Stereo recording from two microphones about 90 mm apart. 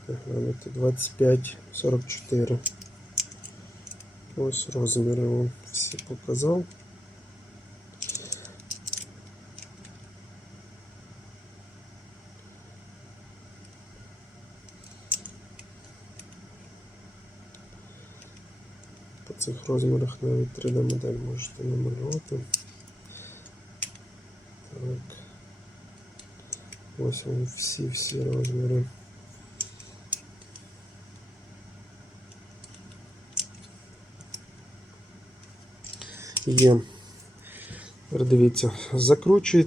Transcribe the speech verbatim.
двадцять п'ять сорок чотири. Ось розміри вам всі показав. По цих розмірах навіть три дэ модель можете намалювати. Так. Ось вам всі-всі розміри. Є. Тепер дивіться, закручується.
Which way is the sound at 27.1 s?
35° left (ahead or behind).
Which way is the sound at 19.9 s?
25° left (ahead or behind).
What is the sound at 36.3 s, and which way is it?
Speech, 50° right (ahead or behind).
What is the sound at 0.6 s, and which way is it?
Speech, 25° left (ahead or behind).